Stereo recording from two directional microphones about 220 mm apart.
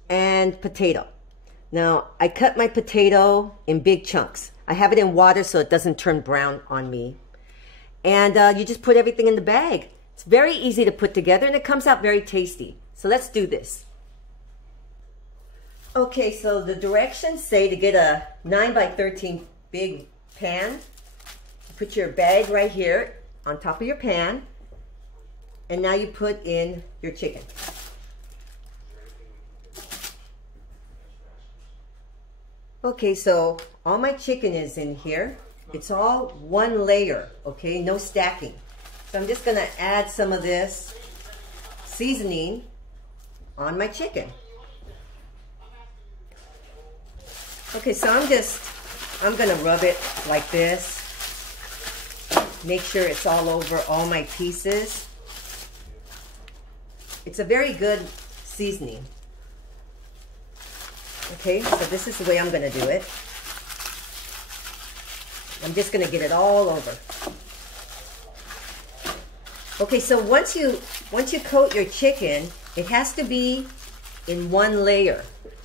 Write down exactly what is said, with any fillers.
and potato. Now, I cut my potato in big chunks. I have it in water so it doesn't turn brown on me. And uh, you just put everything in the bag. It's very easy to put together and it comes out very tasty. So let's do this. Okay, so the directions say to get a nine by thirteen big pan. Put your bag right here on top of your pan. And now you put in your chicken. Okay, so all my chicken is in here. It's all one layer, okay? No stacking. So I'm just gonna add some of this seasoning on my chicken. Okay, so I'm just, I'm gonna rub it like this. Make sure it's all over all my pieces. It's a very good seasoning. Okay, so this is the way I'm gonna do it. I'm just gonna get it all over. Okay, so once you once you coat your chicken, it has to be in one layer.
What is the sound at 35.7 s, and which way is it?
Speech, 40° left (ahead or behind).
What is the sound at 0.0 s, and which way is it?
A woman's voice, 50° left (ahead or behind).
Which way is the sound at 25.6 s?
55° left (ahead or behind).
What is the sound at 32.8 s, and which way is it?
Speech, 45° left (ahead or behind).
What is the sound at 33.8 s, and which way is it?
Speech, 50° left (ahead or behind).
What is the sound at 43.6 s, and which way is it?
Speech, 50° left (ahead or behind).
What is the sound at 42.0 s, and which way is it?
Speech, 40° left (ahead or behind).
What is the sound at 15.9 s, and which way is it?
A woman's voice, 55° left (ahead or behind).